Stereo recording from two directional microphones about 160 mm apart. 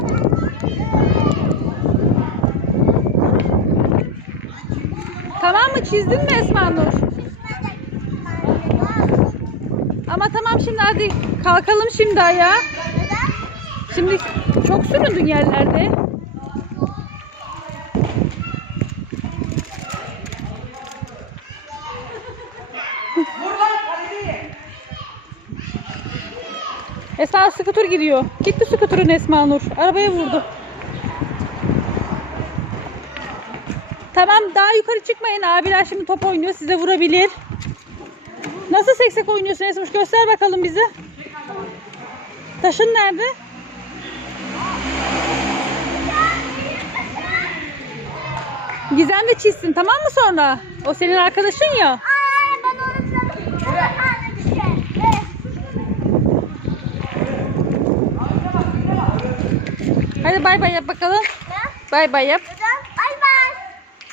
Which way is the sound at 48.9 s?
15° right (ahead or behind).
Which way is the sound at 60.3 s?
10° right (ahead or behind).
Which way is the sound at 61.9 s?
5° right (ahead or behind).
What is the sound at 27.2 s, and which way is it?
Speech, 10° right (ahead or behind).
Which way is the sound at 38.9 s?
20° right (ahead or behind).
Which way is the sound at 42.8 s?
15° right (ahead or behind).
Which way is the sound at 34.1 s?
15° right (ahead or behind).